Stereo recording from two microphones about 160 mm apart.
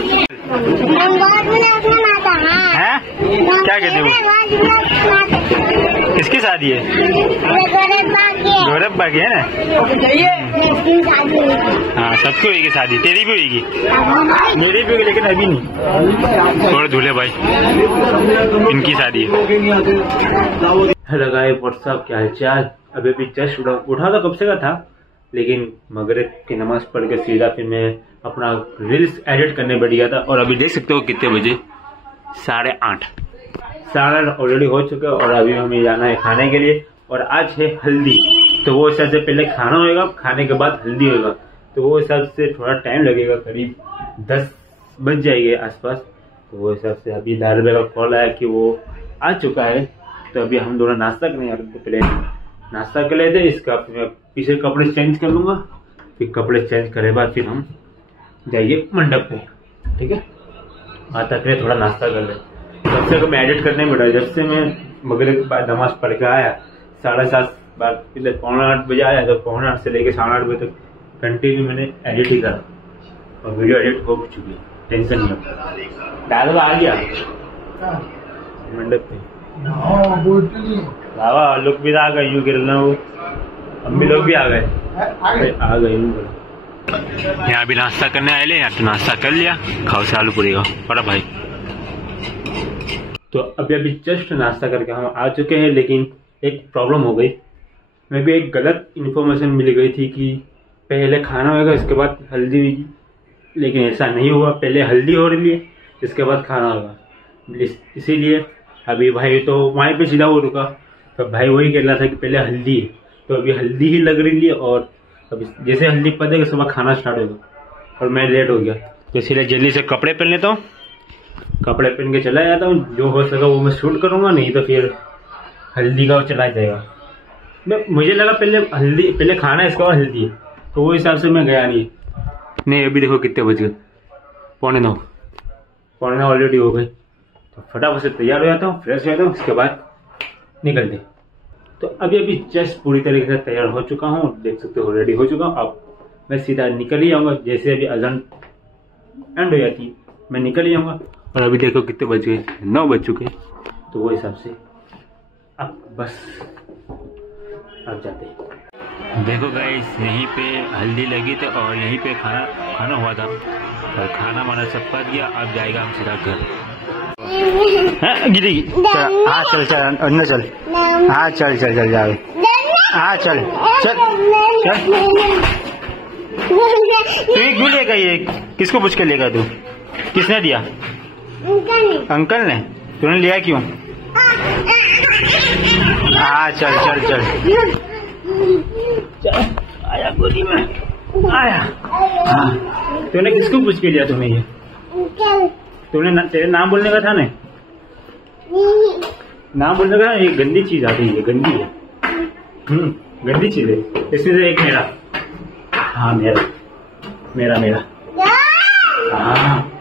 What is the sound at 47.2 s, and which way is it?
A man's voice, 30° left (ahead or behind).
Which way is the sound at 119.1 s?
25° right (ahead or behind).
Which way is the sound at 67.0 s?
20° left (ahead or behind).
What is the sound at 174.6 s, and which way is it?
Speech, 10° right (ahead or behind).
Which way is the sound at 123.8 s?
10° right (ahead or behind).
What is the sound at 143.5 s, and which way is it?
Speech, centre (ahead or behind).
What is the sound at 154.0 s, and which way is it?
Speech, 15° right (ahead or behind).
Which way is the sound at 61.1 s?
15° left (ahead or behind).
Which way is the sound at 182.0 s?
5° right (ahead or behind).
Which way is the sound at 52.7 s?
10° left (ahead or behind).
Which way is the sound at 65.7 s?
10° left (ahead or behind).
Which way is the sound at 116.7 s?
Centre (ahead or behind).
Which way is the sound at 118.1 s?
5° right (ahead or behind).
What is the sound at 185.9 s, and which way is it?
Music, centre (ahead or behind).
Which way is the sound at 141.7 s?
5° right (ahead or behind).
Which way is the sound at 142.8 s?
20° right (ahead or behind).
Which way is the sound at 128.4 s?
20° right (ahead or behind).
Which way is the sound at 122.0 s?
5° right (ahead or behind).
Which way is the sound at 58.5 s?
10° left (ahead or behind).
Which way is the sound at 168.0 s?
Centre (ahead or behind).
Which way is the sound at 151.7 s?
10° right (ahead or behind).